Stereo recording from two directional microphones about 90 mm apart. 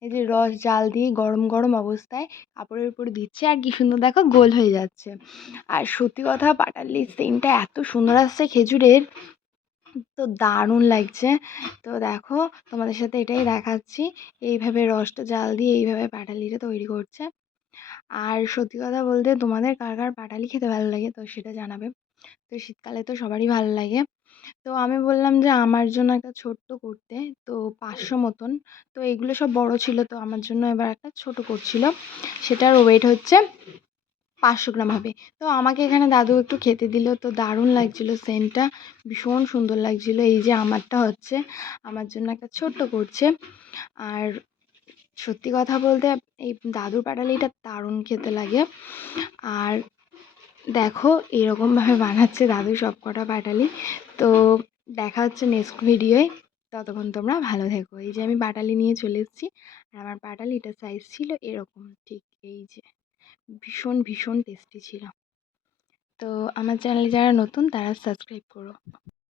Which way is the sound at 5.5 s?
25° left (ahead or behind).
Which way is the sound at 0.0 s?
25° left (ahead or behind).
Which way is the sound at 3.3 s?
90° left.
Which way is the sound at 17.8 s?
45° left (ahead or behind).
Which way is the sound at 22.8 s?
50° left (ahead or behind).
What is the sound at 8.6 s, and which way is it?
Speech, 35° left (ahead or behind).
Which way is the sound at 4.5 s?
45° left (ahead or behind).